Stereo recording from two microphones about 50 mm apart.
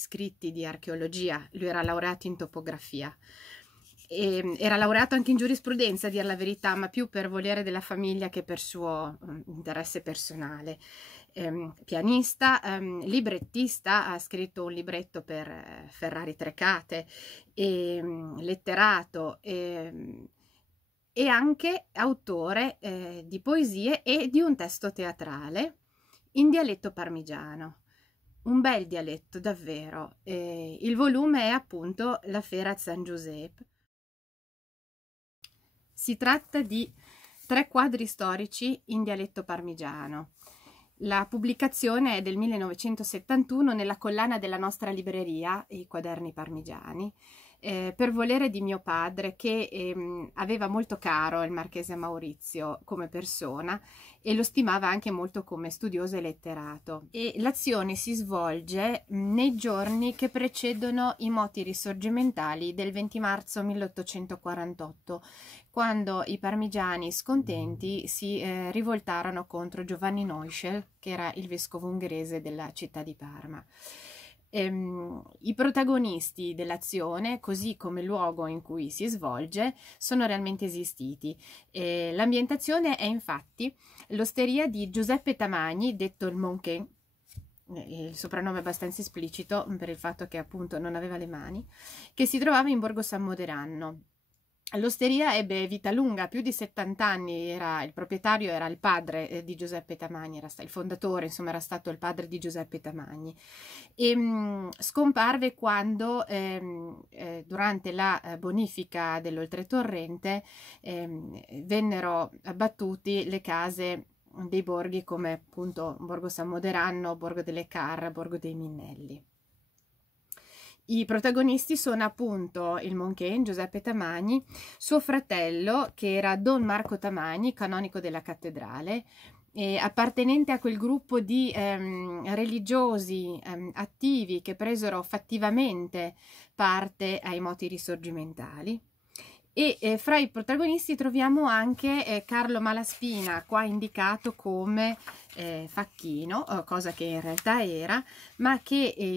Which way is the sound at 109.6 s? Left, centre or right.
Centre.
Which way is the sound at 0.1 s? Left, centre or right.
Centre.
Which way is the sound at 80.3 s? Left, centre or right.
Centre.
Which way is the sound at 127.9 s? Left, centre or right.
Centre.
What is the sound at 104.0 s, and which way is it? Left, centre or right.
Speech, centre.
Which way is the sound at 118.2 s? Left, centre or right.
Centre.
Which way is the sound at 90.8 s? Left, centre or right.
Centre.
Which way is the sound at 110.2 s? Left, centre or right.
Centre.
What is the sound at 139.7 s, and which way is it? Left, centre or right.
Speech, centre.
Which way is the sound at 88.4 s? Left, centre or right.
Left.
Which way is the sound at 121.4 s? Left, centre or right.
Centre.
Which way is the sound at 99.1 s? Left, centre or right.
Left.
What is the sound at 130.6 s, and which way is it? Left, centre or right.
Speech, centre.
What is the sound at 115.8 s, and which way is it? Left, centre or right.
Speech, left.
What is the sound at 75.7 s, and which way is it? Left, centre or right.
Speech, centre.